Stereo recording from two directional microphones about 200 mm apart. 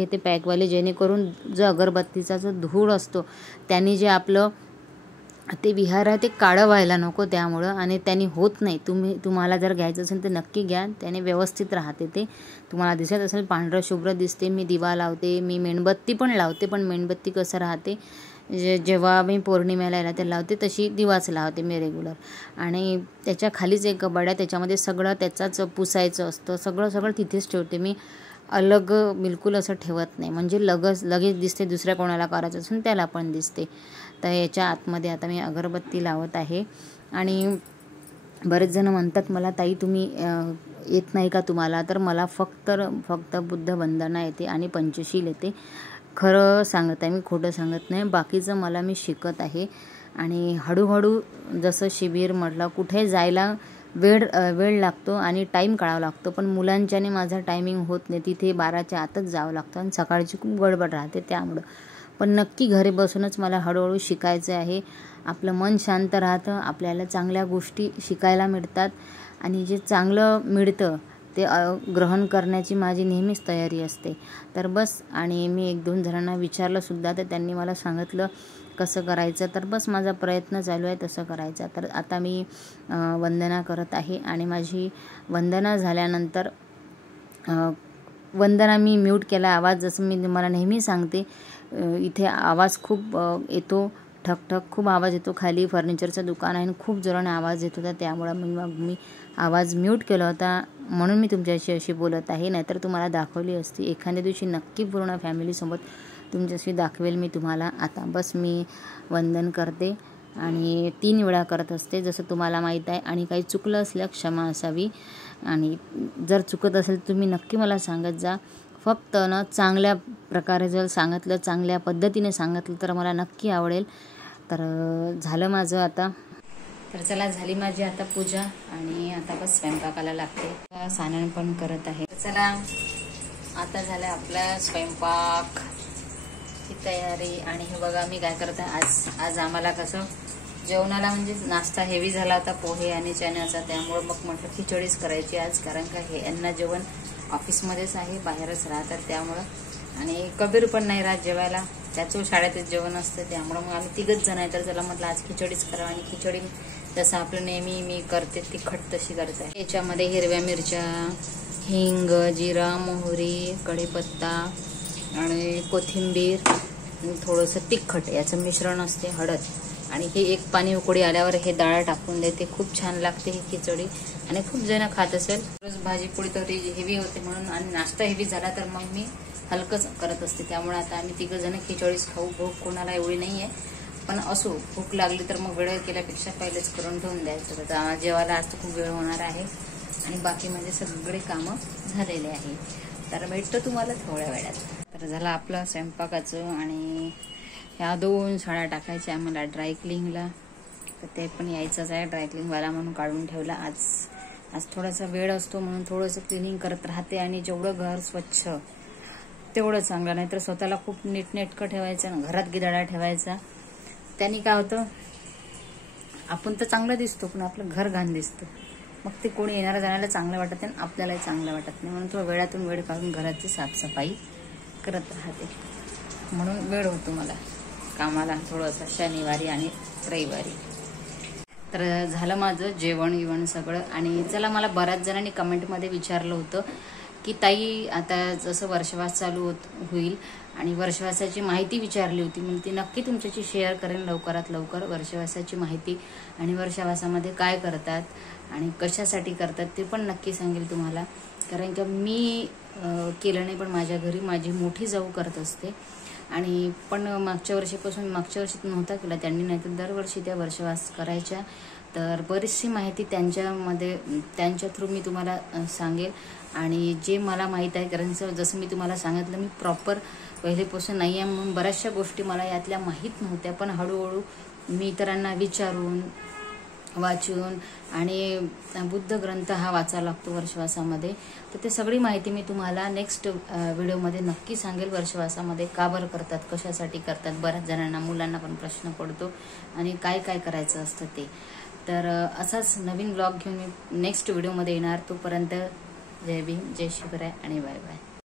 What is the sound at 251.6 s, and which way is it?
Speech, centre (ahead or behind).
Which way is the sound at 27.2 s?
20° right (ahead or behind).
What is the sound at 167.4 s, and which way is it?
A woman's voice, 5° left (ahead or behind).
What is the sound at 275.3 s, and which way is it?
A woman's voice, centre (ahead or behind).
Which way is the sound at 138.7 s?
10° right (ahead or behind).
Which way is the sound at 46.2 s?
10° left (ahead or behind).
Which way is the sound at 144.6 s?
10° right (ahead or behind).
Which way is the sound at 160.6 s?
Centre (ahead or behind).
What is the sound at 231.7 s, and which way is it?
Speech, 5° left (ahead or behind).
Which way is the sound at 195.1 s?
5° right (ahead or behind).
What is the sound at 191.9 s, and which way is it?
A woman's voice, centre (ahead or behind).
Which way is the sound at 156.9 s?
10° right (ahead or behind).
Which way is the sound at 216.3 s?
10° right (ahead or behind).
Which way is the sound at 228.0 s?
10° right (ahead or behind).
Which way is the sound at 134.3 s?
Centre (ahead or behind).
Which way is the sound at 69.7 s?
10° left (ahead or behind).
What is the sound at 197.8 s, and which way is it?
A woman's voice, 5° left (ahead or behind).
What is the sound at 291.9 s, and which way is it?
A woman's voice, centre (ahead or behind).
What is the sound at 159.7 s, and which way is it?
A woman's voice, centre (ahead or behind).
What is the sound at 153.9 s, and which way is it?
A woman's voice, 10° right (ahead or behind).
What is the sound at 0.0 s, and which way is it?
Speech, 5° left (ahead or behind).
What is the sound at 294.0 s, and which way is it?
A woman's voice, centre (ahead or behind).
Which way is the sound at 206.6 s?
10° right (ahead or behind).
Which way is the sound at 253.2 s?
Centre (ahead or behind).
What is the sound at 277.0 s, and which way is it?
A woman's voice, centre (ahead or behind).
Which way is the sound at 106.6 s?
10° left (ahead or behind).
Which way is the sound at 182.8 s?
5° right (ahead or behind).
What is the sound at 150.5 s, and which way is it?
A woman's voice, 10° right (ahead or behind).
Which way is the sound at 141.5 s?
10° right (ahead or behind).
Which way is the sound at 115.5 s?
5° left (ahead or behind).